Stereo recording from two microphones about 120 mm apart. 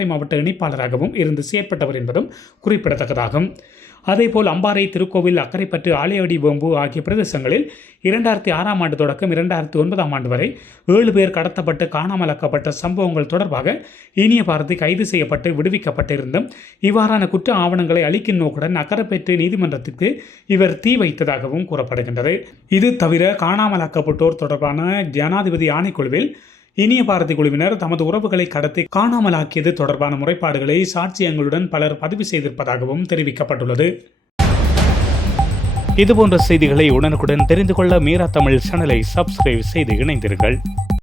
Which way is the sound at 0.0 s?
30° left (ahead or behind).